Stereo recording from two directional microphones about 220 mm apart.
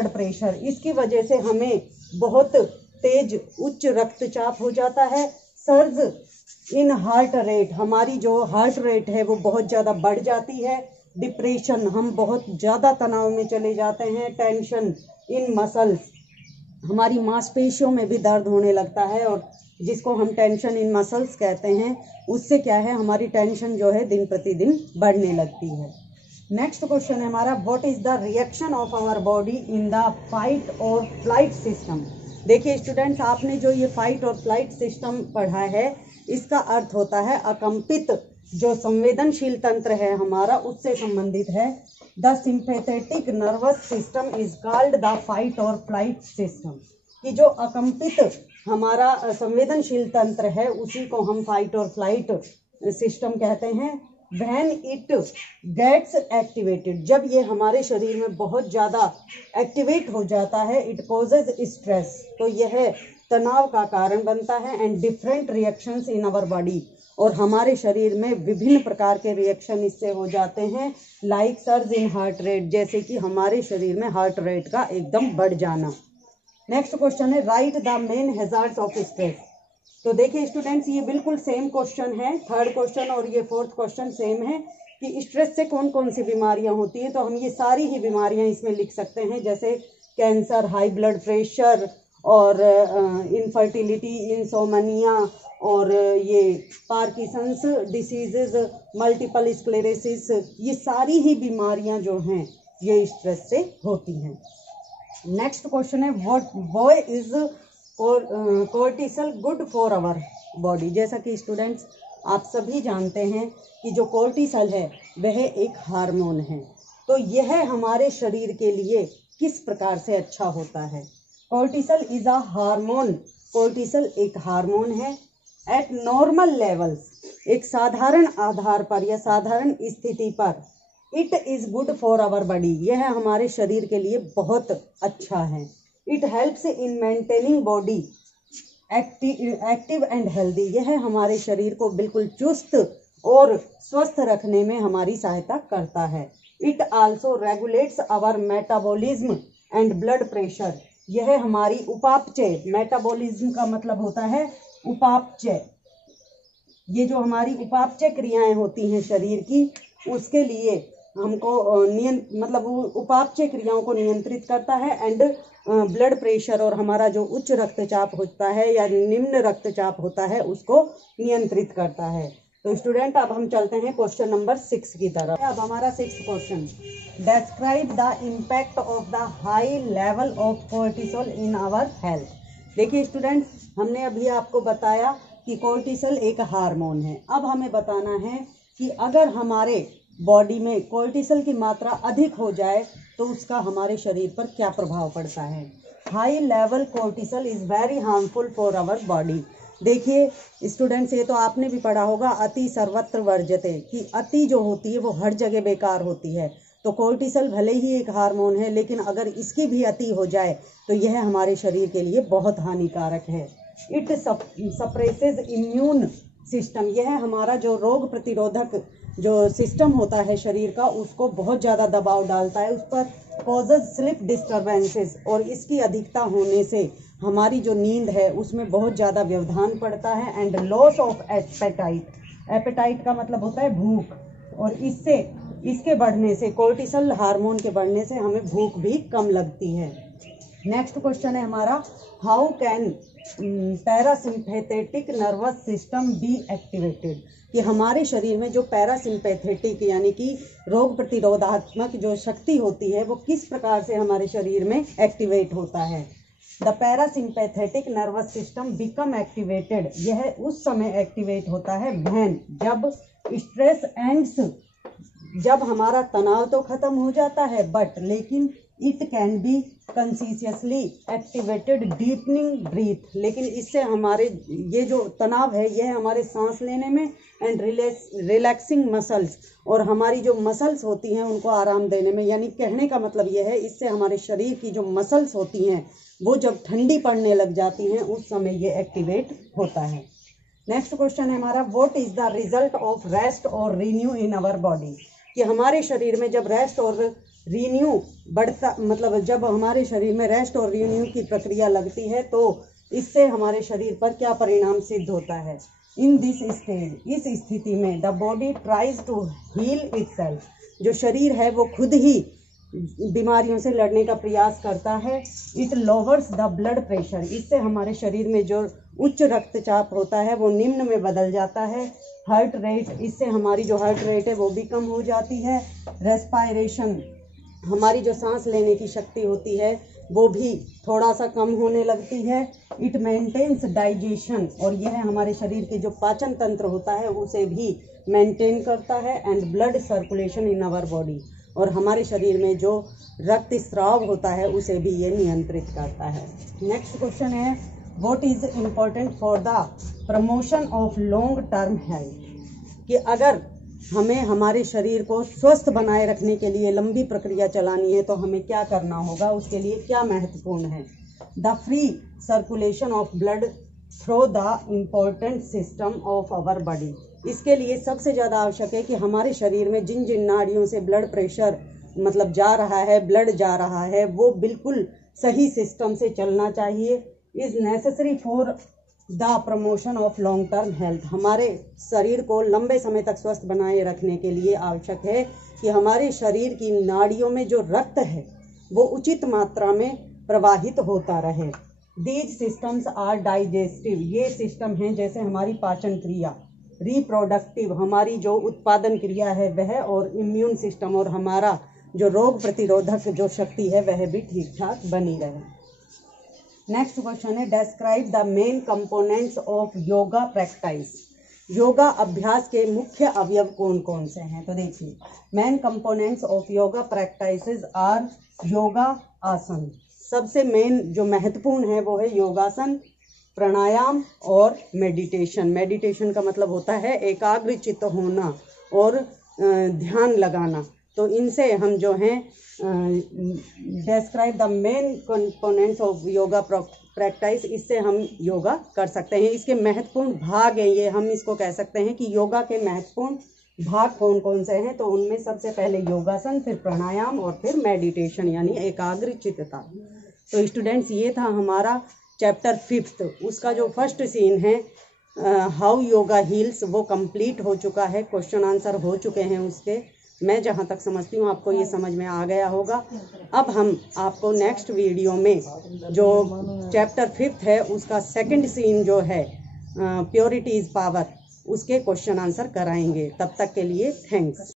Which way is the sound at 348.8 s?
15° right (ahead or behind).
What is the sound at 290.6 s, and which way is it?
A woman's voice, 20° right (ahead or behind).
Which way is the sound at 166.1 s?
Centre (ahead or behind).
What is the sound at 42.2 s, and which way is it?
A woman's voice, 15° right (ahead or behind).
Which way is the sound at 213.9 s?
5° left (ahead or behind).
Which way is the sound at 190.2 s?
20° right (ahead or behind).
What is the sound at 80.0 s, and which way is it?
A woman's voice, 5° right (ahead or behind).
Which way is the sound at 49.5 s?
10° right (ahead or behind).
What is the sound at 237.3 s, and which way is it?
A woman's voice, 15° right (ahead or behind).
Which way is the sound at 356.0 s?
15° right (ahead or behind).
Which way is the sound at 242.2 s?
15° right (ahead or behind).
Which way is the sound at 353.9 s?
15° right (ahead or behind).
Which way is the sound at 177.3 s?
15° right (ahead or behind).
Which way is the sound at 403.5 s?
15° right (ahead or behind).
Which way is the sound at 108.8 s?
10° right (ahead or behind).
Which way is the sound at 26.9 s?
20° right (ahead or behind).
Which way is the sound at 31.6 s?
10° left (ahead or behind).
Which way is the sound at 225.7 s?
15° right (ahead or behind).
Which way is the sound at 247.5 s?
15° right (ahead or behind).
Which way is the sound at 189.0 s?
20° right (ahead or behind).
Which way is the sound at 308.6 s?
10° right (ahead or behind).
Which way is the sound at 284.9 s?
20° right (ahead or behind).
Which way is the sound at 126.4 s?
5° right (ahead or behind).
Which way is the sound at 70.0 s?
Centre (ahead or behind).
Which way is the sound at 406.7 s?
15° right (ahead or behind).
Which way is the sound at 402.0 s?
15° right (ahead or behind).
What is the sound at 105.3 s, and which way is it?
A woman's voice, 15° right (ahead or behind).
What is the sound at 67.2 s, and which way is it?
A woman's voice, 10° right (ahead or behind).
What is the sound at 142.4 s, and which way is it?
Speech, 10° right (ahead or behind).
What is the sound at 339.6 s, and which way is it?
Speech, 5° right (ahead or behind).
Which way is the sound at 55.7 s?
10° right (ahead or behind).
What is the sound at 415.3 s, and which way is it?
Speech, 15° right (ahead or behind).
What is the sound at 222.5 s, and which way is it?
A woman's voice, 10° right (ahead or behind).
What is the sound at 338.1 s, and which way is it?
Speech, 20° right (ahead or behind).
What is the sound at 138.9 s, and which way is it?
Speech, 10° right (ahead or behind).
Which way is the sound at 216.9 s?
20° right (ahead or behind).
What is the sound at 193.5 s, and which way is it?
Speech, 25° right (ahead or behind).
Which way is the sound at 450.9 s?
5° right (ahead or behind).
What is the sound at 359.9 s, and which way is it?
A woman's voice, 20° right (ahead or behind).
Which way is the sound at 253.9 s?
5° right (ahead or behind).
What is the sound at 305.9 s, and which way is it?
Speech, 15° right (ahead or behind).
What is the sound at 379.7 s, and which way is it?
Speech, 15° right (ahead or behind).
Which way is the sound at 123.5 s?
15° right (ahead or behind).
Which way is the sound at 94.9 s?
20° right (ahead or behind).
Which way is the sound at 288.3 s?
5° right (ahead or behind).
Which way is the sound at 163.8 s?
10° right (ahead or behind).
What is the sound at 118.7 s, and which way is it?
Speech, 15° right (ahead or behind).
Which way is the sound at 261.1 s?
Centre (ahead or behind).